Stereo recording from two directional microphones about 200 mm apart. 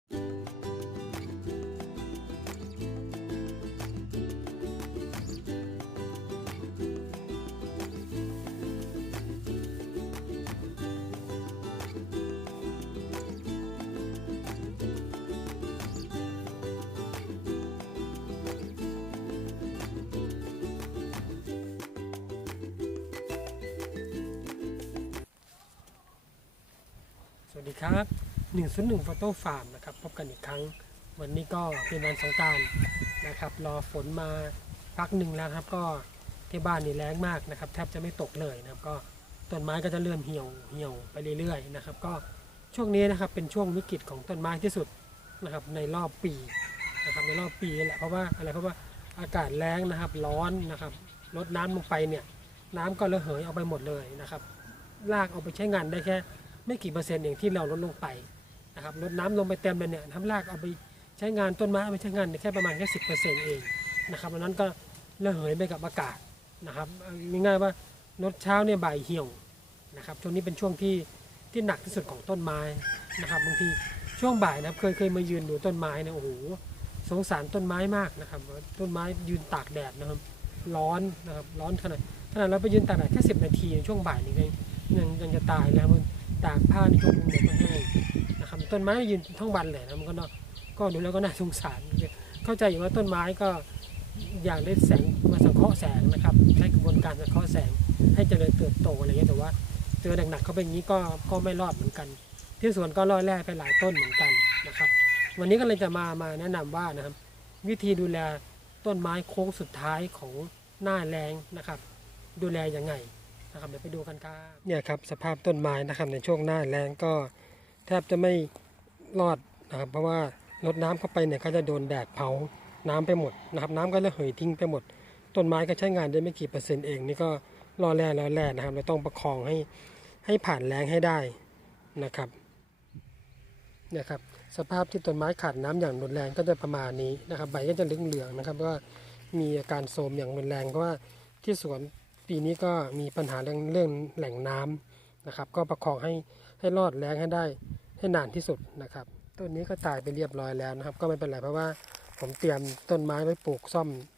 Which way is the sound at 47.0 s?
Centre (ahead or behind).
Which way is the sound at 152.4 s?
5° left (ahead or behind).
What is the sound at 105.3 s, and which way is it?
Speech, centre (ahead or behind).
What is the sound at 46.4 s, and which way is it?
Chicken, 55° left (ahead or behind).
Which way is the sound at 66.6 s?
Centre (ahead or behind).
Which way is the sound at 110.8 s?
Centre (ahead or behind).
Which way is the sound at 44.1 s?
Centre (ahead or behind).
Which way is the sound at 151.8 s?
10° right (ahead or behind).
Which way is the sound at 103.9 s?
55° left (ahead or behind).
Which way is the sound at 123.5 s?
5° left (ahead or behind).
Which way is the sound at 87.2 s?
45° left (ahead or behind).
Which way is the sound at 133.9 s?
Centre (ahead or behind).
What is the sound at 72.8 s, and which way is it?
Chicken, 45° left (ahead or behind).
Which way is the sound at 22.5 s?
Centre (ahead or behind).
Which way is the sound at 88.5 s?
Centre (ahead or behind).